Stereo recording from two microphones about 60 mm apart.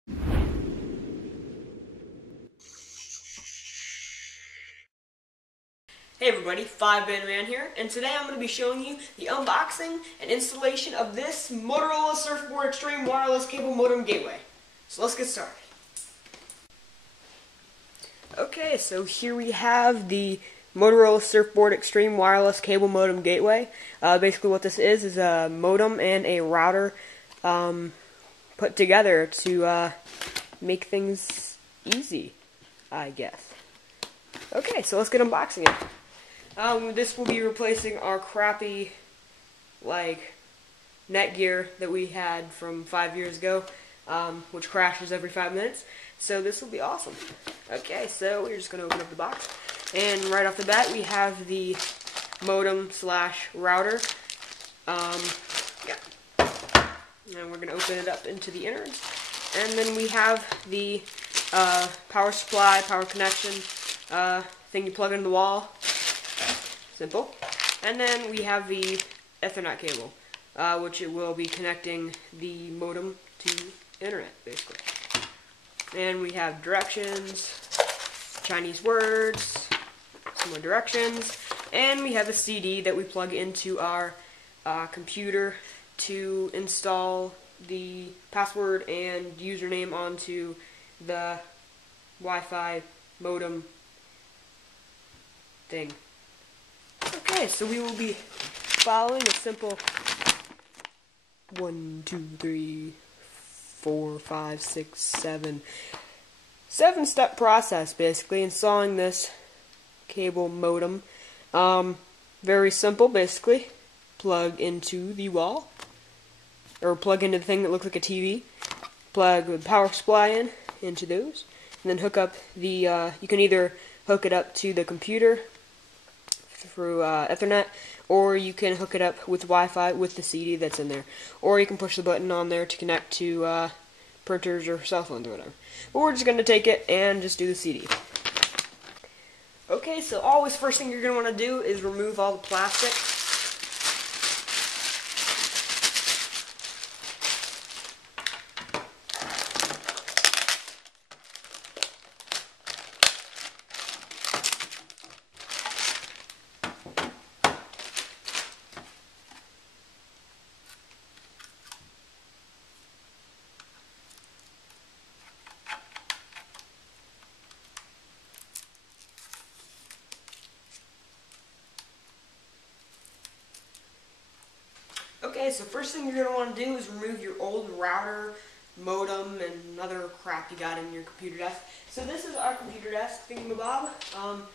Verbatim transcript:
Hey everybody, five Ben Man here, and today I'm going to be showing you the unboxing and installation of this Motorola Surfboard Extreme Wireless Cable Modem Gateway. So let's get started. Okay, so here we have the Motorola Surfboard Extreme Wireless Cable Modem Gateway. Uh, basically what this is is a modem and a router um, put together to uh, make things easy, I guess. Okay, so let's get unboxing it. Um, this will be replacing our crappy, like, Netgear that we had from five years ago, um, which crashes every five minutes. So this will be awesome. Okay, so we're just going to open up the box. And right off the bat, we have the modem slash router. Um, yeah. And we're going to open it up into the innards. And then we have the uh, power supply, power connection, uh, thing you plug into the wall. Simple. And then we have the Ethernet cable, uh, which it will be connecting the modem to internet, basically. And we have directions, Chinese words, some more directions, and we have a C D that we plug into our uh, computer to install the password and username onto the Wi-Fi modem thing. Okay, so we will be following a simple one, two, three, four, five, six, seven, seven step process, basically, installing this cable modem. Um, very simple, basically. Plug into the wall, or plug into the thing that looks like a T V. Plug the power supply in, into those, and then hook up the, uh, you can either hook it up to the computer through uh, Ethernet, or you can hook it up with Wi-Fi with the C D that's in there, or you can push the button on there to connect to uh, printers or cell phones or whatever. But we're just going to take it and just do the C D. Okay, so always first thing you're going to want to do is remove all the plastic. Okay, so first thing you're going to want to do is remove your old router, modem, and other crap you got in your computer desk. So this is our computer desk thingamabob. Um,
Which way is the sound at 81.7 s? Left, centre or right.
Left.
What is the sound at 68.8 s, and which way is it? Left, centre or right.
Speech, centre.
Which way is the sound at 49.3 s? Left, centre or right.
Centre.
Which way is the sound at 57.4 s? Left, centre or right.
Left.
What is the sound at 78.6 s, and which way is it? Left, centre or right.
Speech, left.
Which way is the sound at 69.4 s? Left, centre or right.
Left.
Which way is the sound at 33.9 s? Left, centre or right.
Centre.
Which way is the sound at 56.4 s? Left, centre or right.
Centre.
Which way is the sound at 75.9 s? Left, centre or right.
Left.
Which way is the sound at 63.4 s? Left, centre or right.
Centre.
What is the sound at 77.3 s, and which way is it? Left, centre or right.
Speech, left.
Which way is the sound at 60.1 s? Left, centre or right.
Centre.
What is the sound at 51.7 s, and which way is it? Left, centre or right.
Crumpling, centre.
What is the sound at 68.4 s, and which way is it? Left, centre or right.
Speech, left.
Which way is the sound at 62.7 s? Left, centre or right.
Centre.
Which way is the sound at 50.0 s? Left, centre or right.
Centre.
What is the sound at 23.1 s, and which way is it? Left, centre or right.
A woman's voice, left.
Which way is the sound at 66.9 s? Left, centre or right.
Left.